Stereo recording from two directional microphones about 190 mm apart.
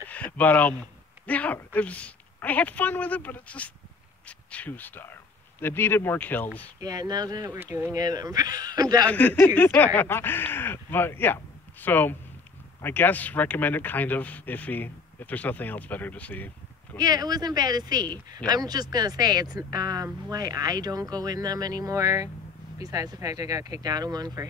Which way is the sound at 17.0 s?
20° right (ahead or behind).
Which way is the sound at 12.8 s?
10° left (ahead or behind).